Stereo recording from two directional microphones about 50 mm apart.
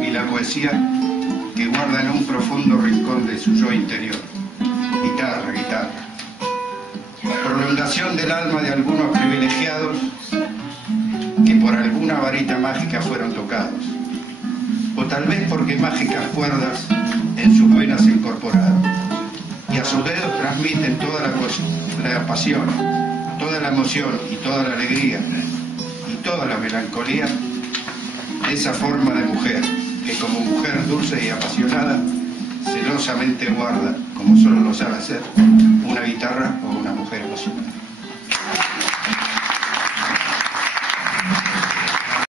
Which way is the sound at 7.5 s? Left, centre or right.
Centre.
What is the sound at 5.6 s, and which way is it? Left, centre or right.
Speech, centre.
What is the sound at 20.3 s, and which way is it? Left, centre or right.
Speech, left.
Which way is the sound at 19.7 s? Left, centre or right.
Centre.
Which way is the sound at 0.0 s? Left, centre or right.
Centre.